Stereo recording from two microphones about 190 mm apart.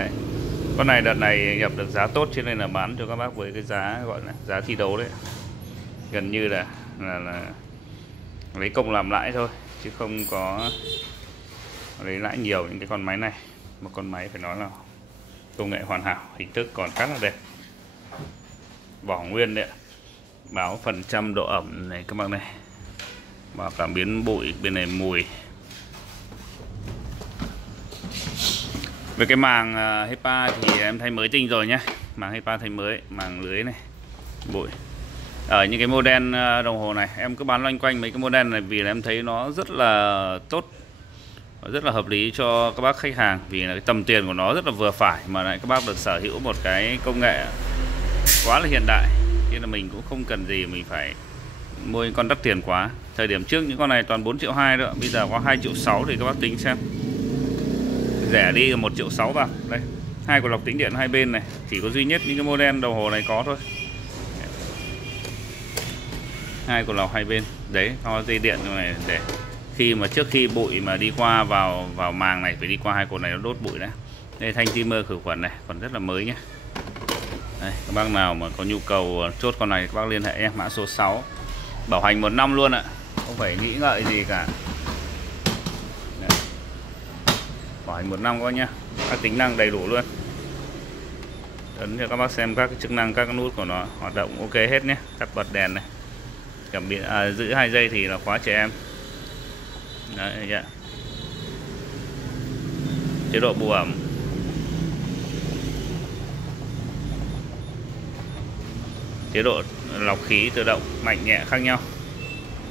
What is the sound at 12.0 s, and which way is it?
Speech, 5° left (ahead or behind).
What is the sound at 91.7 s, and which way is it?
Speech, 10° left (ahead or behind).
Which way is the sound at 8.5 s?
5° left (ahead or behind).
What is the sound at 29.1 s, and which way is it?
Speech, centre (ahead or behind).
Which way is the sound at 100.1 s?
5° left (ahead or behind).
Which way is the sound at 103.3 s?
5° left (ahead or behind).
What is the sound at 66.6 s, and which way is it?
Speech, 5° left (ahead or behind).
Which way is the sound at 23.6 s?
Centre (ahead or behind).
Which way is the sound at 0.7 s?
Centre (ahead or behind).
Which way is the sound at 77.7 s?
Centre (ahead or behind).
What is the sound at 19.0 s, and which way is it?
Speech, 5° left (ahead or behind).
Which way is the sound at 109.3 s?
Centre (ahead or behind).